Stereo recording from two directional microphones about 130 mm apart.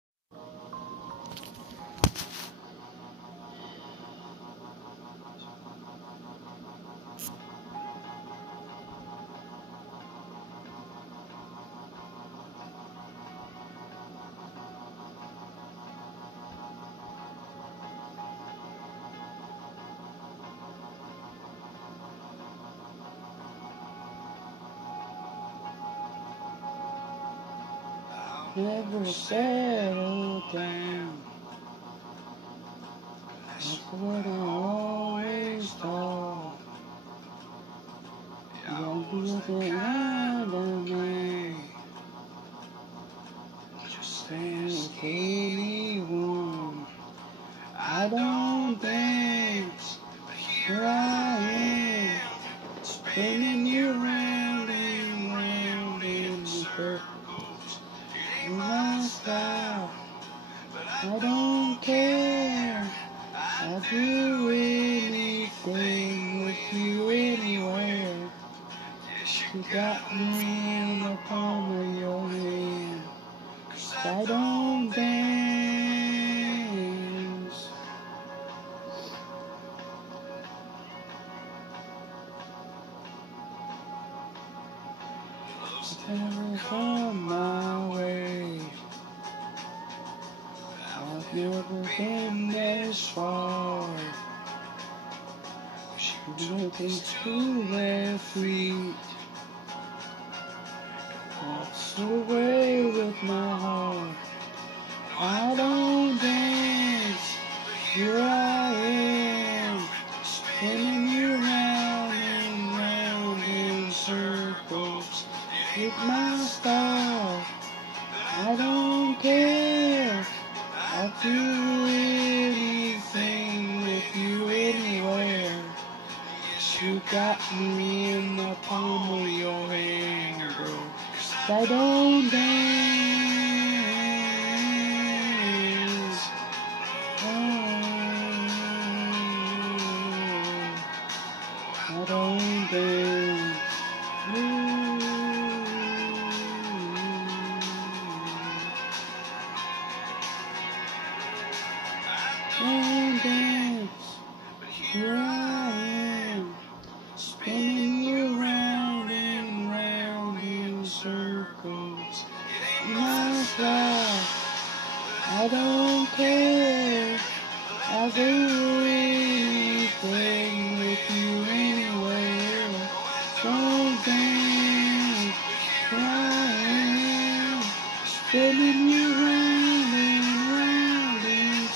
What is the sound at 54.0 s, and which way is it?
Music, 25° left (ahead or behind).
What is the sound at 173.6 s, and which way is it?
Music, 25° left (ahead or behind).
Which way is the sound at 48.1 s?
25° left (ahead or behind).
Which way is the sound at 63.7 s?
25° left (ahead or behind).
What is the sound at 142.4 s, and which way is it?
Music, 25° left (ahead or behind).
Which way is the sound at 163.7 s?
25° left (ahead or behind).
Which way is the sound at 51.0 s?
25° left (ahead or behind).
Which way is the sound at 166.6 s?
25° left (ahead or behind).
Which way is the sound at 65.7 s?
35° right (ahead or behind).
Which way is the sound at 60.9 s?
25° left (ahead or behind).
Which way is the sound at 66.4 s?
25° left (ahead or behind).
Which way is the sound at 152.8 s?
25° left (ahead or behind).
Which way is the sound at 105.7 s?
25° left (ahead or behind).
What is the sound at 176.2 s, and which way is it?
Music, 25° left (ahead or behind).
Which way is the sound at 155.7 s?
25° left (ahead or behind).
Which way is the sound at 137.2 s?
25° left (ahead or behind).